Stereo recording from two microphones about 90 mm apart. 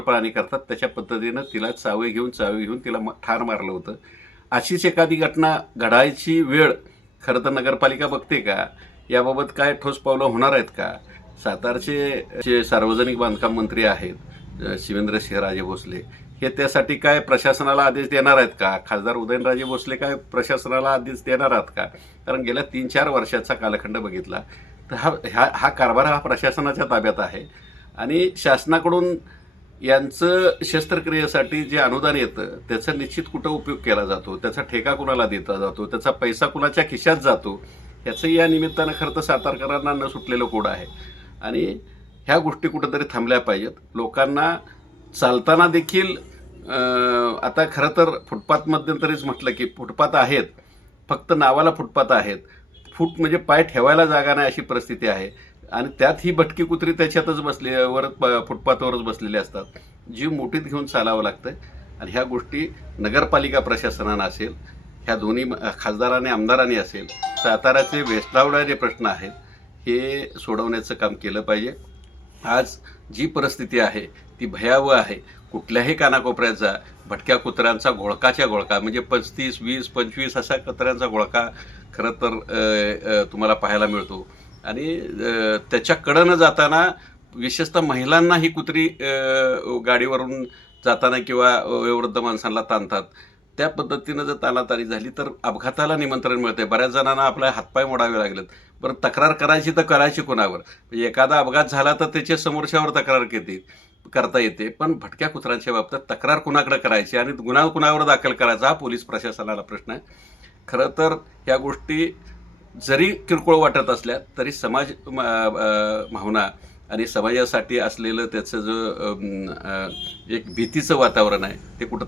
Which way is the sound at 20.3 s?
20° right (ahead or behind).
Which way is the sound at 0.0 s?
20° right (ahead or behind).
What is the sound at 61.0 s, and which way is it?
Speech, 20° right (ahead or behind).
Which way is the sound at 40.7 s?
15° right (ahead or behind).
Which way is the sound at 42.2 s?
15° right (ahead or behind).